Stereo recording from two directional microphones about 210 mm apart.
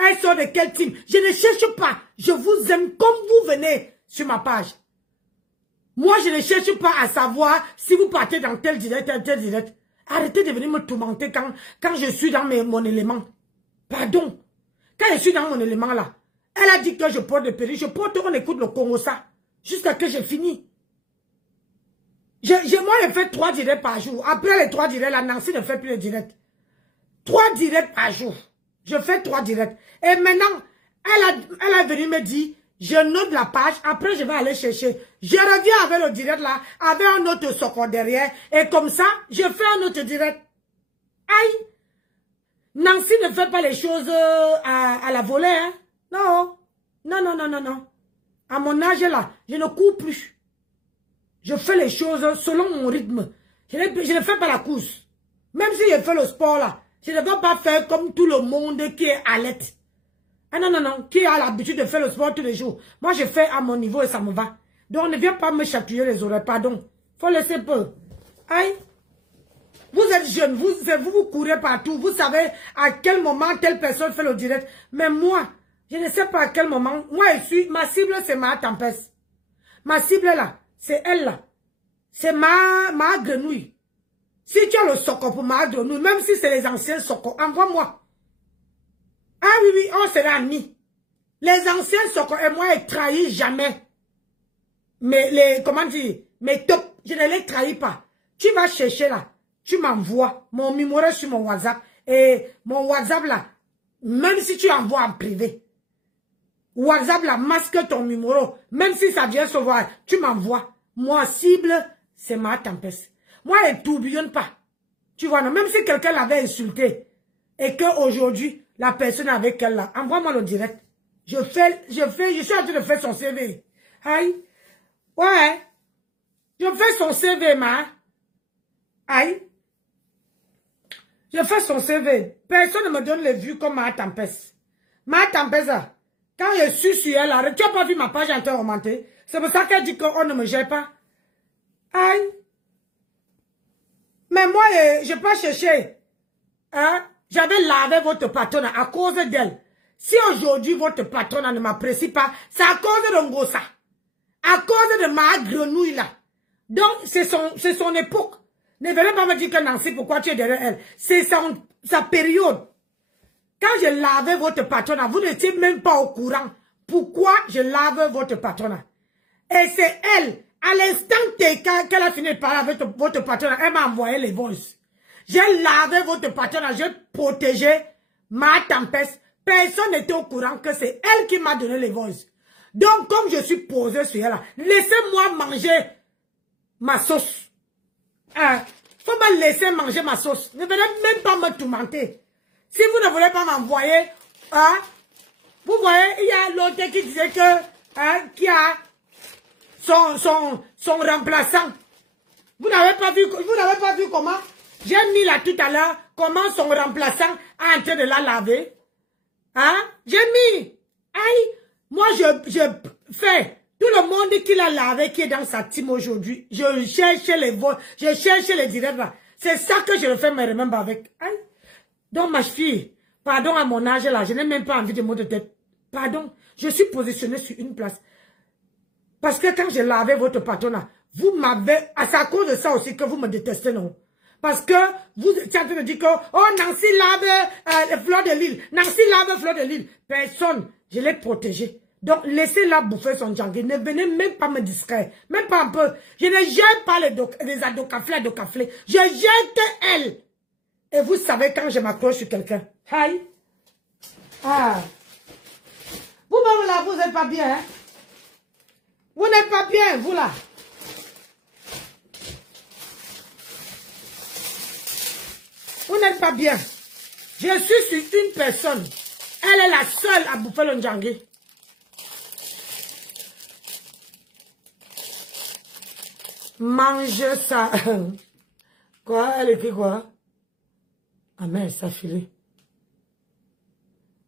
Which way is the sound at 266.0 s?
Centre (ahead or behind).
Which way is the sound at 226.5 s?
10° left (ahead or behind).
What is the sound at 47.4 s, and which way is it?
Speech, 10° left (ahead or behind).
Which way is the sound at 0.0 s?
10° left (ahead or behind).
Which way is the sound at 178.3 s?
10° left (ahead or behind).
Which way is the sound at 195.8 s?
5° left (ahead or behind).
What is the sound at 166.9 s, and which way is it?
A woman's voice, 5° left (ahead or behind).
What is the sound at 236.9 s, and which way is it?
Speech, 10° left (ahead or behind).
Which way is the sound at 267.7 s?
5° left (ahead or behind).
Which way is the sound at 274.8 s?
25° right (ahead or behind).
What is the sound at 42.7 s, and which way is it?
Speech, 10° left (ahead or behind).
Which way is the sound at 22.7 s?
5° left (ahead or behind).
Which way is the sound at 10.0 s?
5° left (ahead or behind).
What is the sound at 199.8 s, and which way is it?
A woman's voice, 10° left (ahead or behind).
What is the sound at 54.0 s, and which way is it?
A man's voice, 5° left (ahead or behind).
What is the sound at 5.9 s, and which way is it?
Speech, 10° left (ahead or behind).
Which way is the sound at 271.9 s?
25° right (ahead or behind).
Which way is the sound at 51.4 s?
5° left (ahead or behind).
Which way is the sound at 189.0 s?
5° left (ahead or behind).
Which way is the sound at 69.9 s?
5° left (ahead or behind).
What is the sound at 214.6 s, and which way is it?
A woman's voice, 5° left (ahead or behind).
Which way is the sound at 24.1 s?
5° left (ahead or behind).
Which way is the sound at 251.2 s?
10° left (ahead or behind).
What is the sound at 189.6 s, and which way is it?
A woman's voice, 5° left (ahead or behind).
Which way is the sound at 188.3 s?
5° left (ahead or behind).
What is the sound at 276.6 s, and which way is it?
Speech, 10° left (ahead or behind).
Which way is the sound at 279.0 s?
5° left (ahead or behind).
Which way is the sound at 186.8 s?
5° left (ahead or behind).